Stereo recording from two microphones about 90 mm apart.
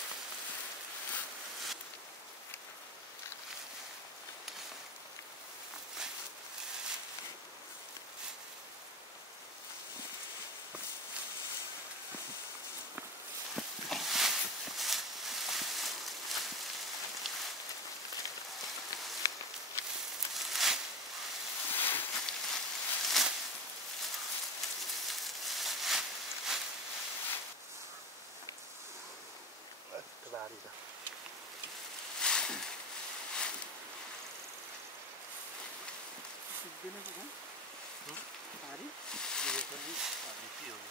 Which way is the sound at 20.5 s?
Centre (ahead or behind).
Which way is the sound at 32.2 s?
10° left (ahead or behind).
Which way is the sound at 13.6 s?
Centre (ahead or behind).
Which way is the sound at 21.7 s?
20° left (ahead or behind).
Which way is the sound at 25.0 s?
Centre (ahead or behind).